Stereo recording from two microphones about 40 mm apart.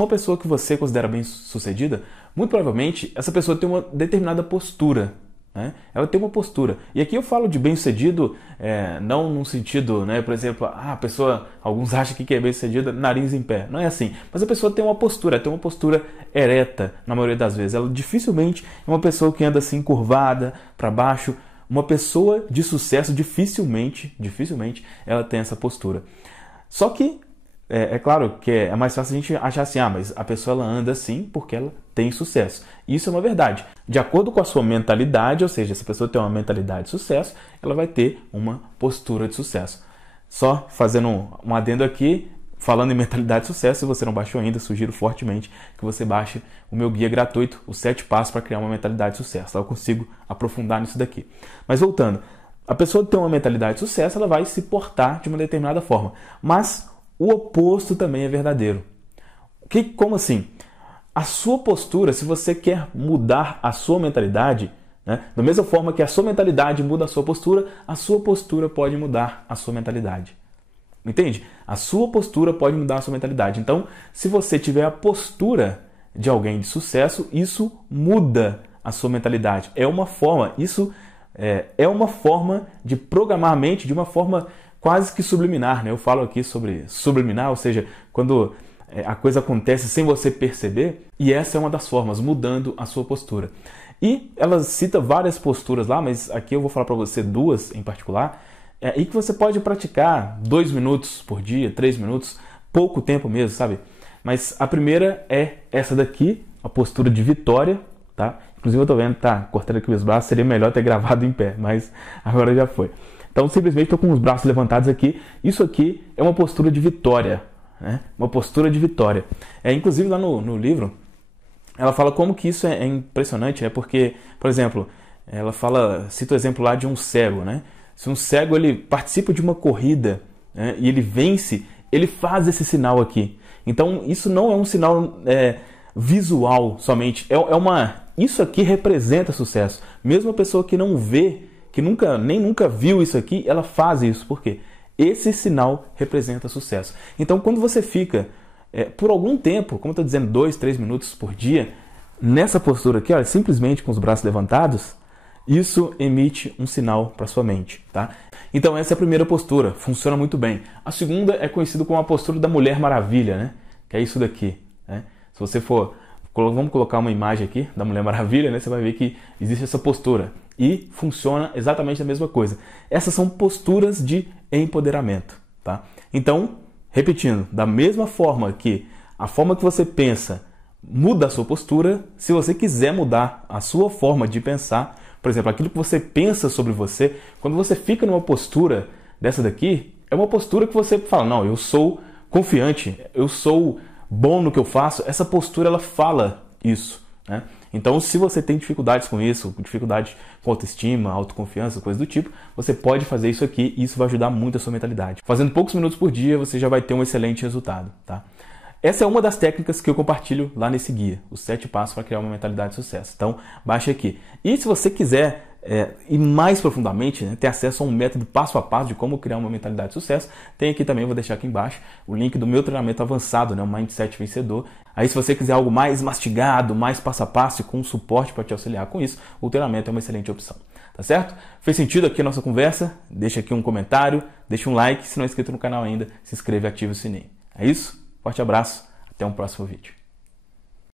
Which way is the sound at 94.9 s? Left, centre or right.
Centre.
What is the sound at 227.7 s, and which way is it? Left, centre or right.
Speech, left.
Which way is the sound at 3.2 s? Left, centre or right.
Centre.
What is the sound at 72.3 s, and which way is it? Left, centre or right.
Speech, centre.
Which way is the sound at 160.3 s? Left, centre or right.
Left.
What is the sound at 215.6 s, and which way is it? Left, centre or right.
Speech, centre.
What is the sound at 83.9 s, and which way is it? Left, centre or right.
Speech, centre.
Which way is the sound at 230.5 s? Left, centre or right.
Left.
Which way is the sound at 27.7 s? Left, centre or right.
Centre.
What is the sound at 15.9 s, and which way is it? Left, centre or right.
Speech, centre.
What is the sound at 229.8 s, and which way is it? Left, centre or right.
Speech, left.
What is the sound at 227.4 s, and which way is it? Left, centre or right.
Speech, centre.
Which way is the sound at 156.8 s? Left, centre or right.
Centre.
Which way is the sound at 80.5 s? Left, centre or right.
Left.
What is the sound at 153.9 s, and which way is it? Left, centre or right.
Speech, centre.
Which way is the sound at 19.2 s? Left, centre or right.
Centre.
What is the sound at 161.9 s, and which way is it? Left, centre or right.
Speech, centre.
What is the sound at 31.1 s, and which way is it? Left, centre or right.
Speech, centre.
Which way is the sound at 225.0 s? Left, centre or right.
Left.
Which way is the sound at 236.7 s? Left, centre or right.
Left.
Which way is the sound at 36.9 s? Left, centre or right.
Centre.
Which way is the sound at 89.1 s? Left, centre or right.
Centre.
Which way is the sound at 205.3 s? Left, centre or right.
Centre.